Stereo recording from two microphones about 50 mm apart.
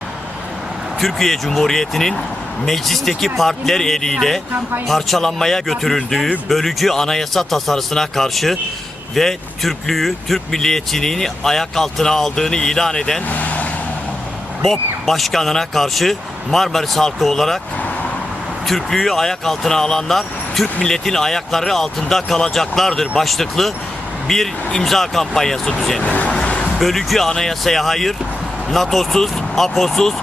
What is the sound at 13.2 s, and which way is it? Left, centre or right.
Vehicle, left.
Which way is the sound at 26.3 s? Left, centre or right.
Centre.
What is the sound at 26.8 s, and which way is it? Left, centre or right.
Speech, centre.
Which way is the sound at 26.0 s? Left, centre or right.
Left.